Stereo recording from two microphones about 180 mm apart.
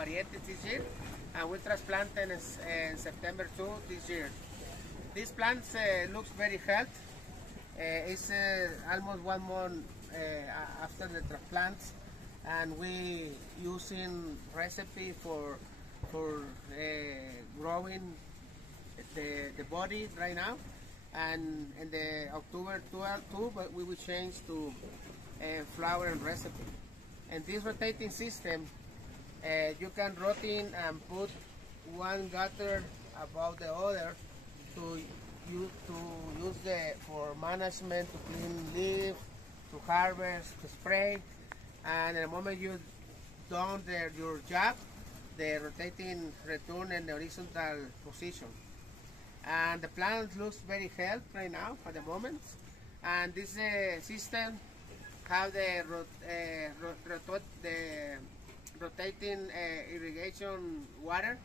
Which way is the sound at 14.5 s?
10° right (ahead or behind).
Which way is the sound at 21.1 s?
10° right (ahead or behind).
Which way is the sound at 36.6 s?
25° right (ahead or behind).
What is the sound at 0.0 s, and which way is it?
Speech, 5° right (ahead or behind).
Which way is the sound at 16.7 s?
10° right (ahead or behind).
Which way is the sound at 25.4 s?
10° right (ahead or behind).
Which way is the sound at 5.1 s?
Centre (ahead or behind).